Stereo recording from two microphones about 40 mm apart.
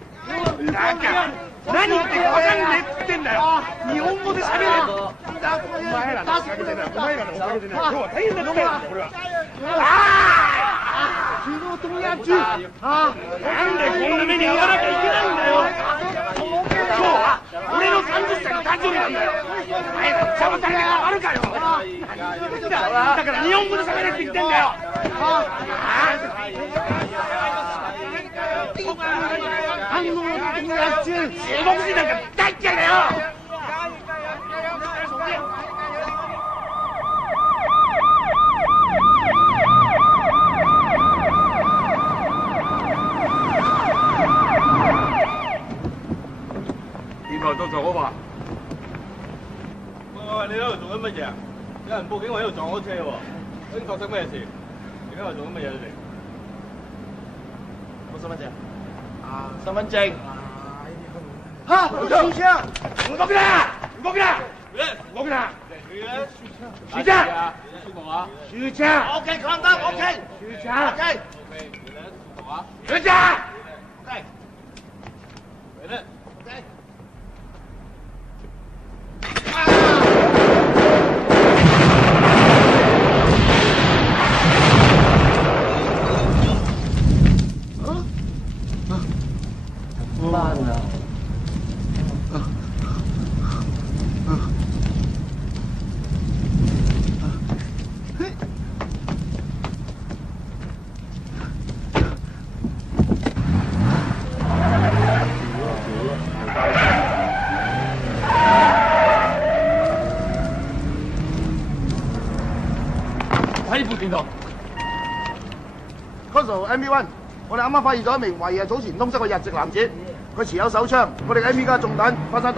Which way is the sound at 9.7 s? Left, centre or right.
Left.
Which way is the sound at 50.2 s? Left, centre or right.
Left.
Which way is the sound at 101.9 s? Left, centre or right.
Left.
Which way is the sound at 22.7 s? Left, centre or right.
Left.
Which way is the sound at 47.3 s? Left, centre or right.
Centre.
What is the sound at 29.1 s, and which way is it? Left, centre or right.
A man's voice, left.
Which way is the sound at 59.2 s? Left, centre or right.
Left.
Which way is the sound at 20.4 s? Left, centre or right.
Centre.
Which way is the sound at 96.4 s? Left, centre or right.
Left.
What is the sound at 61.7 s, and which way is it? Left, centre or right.
Speech, centre.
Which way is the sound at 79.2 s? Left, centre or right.
Left.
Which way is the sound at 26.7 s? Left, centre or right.
Left.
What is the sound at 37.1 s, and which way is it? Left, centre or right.
Emergency vehicle, left.